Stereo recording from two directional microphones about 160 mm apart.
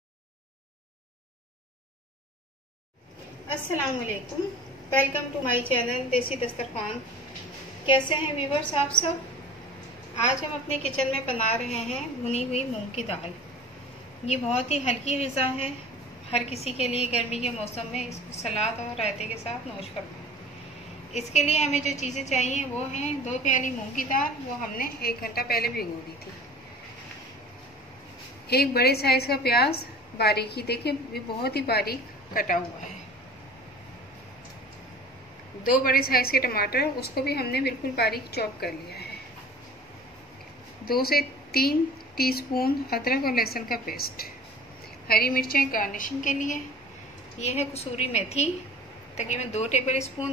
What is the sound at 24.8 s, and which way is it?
A woman's voice, 70° left (ahead or behind).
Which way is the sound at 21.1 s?
45° left (ahead or behind).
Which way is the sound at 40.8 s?
70° left (ahead or behind).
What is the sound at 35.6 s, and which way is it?
A woman's voice, 60° left (ahead or behind).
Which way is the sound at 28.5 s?
80° left.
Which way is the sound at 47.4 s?
40° left (ahead or behind).